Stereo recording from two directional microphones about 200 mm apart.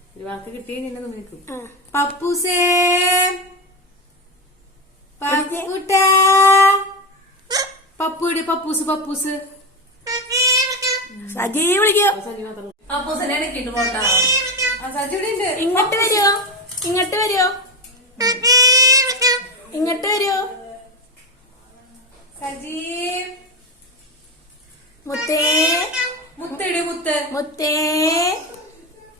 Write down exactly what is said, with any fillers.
ഒരു വാക്ക് കിട്ടിയ നിന്നെ നിൽക്കും. പപ്പൂസേ പപ്പൂട്ടാ പപ്പൂടെ പപ്പൂസ് പപ്പൂസ് സജി വിളിക്കോ. സജി മാത്രം പപ്പൂസിനെ ഇടക്കിട്ട് പോട്ടാ. സജി ഇവിടെ ഉണ്ട്. ഇങ്ങോട്ട് വരുമോ ഇങ്ങോട്ട് വരുമോ ഇങ്ങോട്ട് വരുമോ സജി. മുത്തേ മുത്തേടി മുത്ത് മുത്തേ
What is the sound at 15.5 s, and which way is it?
Speech, 15° left (ahead or behind).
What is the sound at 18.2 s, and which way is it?
Music, 20° right (ahead or behind).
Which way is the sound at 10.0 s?
15° right (ahead or behind).